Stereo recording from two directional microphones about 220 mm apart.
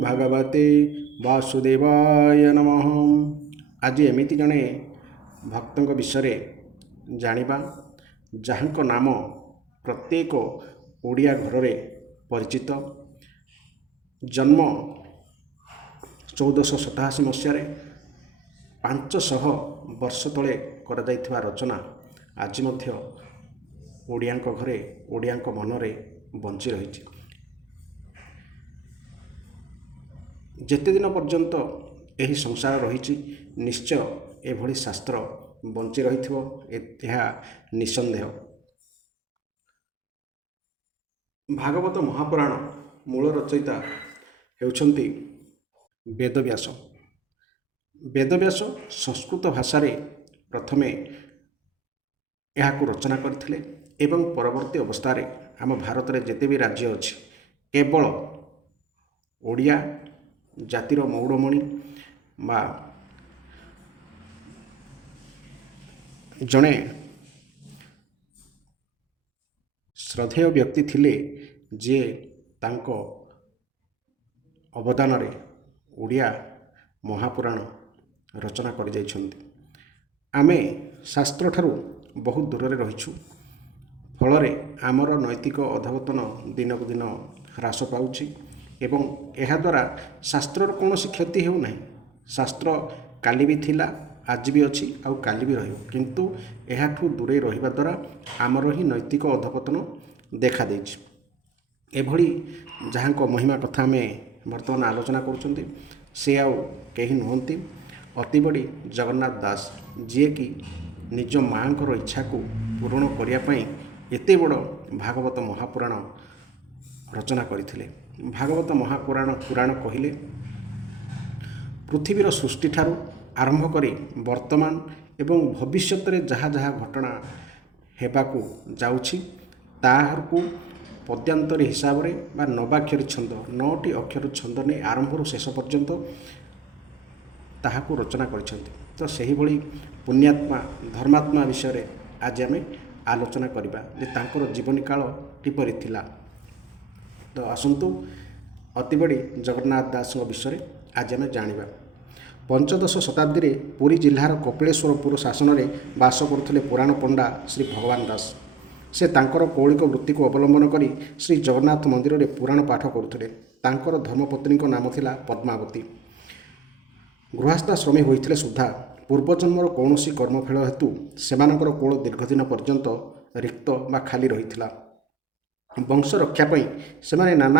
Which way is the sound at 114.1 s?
35° right (ahead or behind).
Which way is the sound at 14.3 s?
35° right (ahead or behind).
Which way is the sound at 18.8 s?
35° right (ahead or behind).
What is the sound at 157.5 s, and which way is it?
A man's voice, 35° right (ahead or behind).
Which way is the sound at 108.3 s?
35° right (ahead or behind).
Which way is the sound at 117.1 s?
35° right (ahead or behind).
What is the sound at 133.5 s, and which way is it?
A man's voice, 35° right (ahead or behind).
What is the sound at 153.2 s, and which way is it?
A man's voice, 40° right (ahead or behind).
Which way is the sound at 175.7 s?
40° right (ahead or behind).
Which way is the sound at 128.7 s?
35° right (ahead or behind).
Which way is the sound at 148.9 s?
35° right (ahead or behind).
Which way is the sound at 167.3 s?
40° right (ahead or behind).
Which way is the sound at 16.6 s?
35° right (ahead or behind).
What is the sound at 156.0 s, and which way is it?
A man's voice, 40° right (ahead or behind).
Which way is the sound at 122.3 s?
35° right (ahead or behind).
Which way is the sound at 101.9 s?
35° right (ahead or behind).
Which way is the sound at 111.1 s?
35° right (ahead or behind).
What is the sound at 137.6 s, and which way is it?
A man's voice, 35° right (ahead or behind).